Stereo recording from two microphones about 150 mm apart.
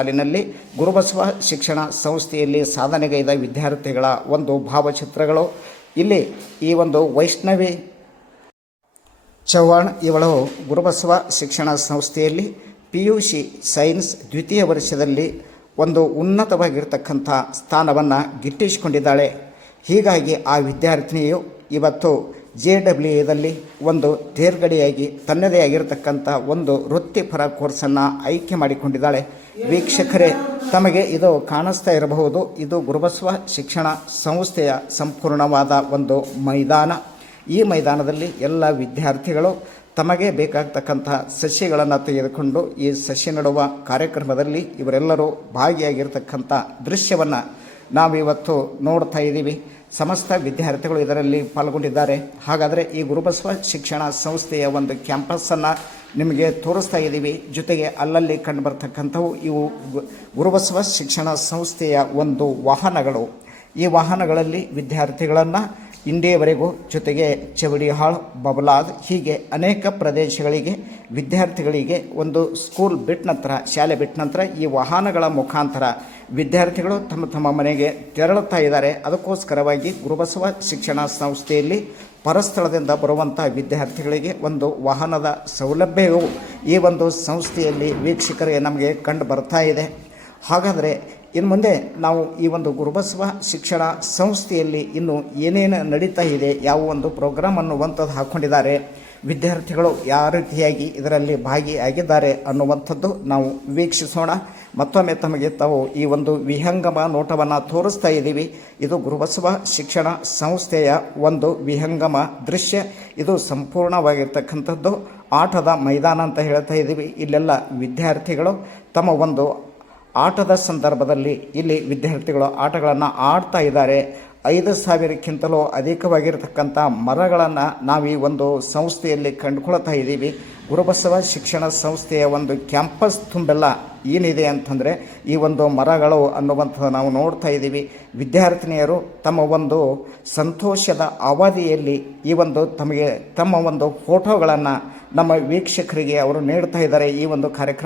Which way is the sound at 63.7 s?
15° left (ahead or behind).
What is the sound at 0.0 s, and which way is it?
A man's voice, 10° left (ahead or behind).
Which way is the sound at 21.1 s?
15° left (ahead or behind).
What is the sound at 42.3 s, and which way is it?
A man's voice, 10° left (ahead or behind).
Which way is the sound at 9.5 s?
25° left (ahead or behind).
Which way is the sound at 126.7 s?
15° left (ahead or behind).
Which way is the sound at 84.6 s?
15° left (ahead or behind).